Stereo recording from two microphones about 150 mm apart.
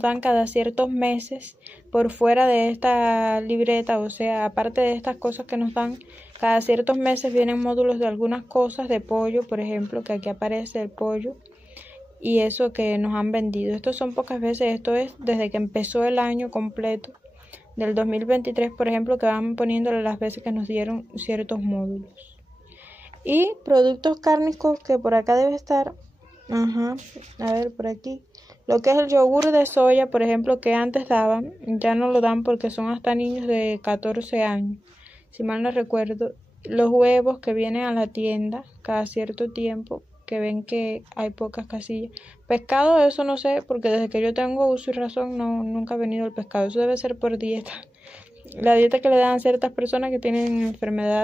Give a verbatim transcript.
dan cada ciertos meses por fuera de esta libreta, o sea, aparte de estas cosas que nos dan, cada ciertos meses vienen módulos de algunas cosas de pollo, por ejemplo, que aquí aparece el pollo y eso que nos han vendido. Estos son pocas veces, esto es desde que empezó el año completo del dos mil veintitrés, por ejemplo, que van poniéndole las veces que nos dieron ciertos módulos. Y productos cárnicos que por acá debe estar, ajá, a ver por aquí, lo que es el yogur de soya, por ejemplo, que antes daban, ya no lo dan porque son hasta niños de catorce años, si mal no recuerdo. Los huevos que vienen a la tienda cada cierto tiempo, que ven que hay pocas casillas. Pescado, eso no sé, porque desde que yo tengo uso y razón no, nunca ha venido el pescado. Eso debe ser por dieta. La dieta que le dan a ciertas personas que tienen enfermedades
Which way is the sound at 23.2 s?
15° right (ahead or behind).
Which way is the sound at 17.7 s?
10° right (ahead or behind).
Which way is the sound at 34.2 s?
10° right (ahead or behind).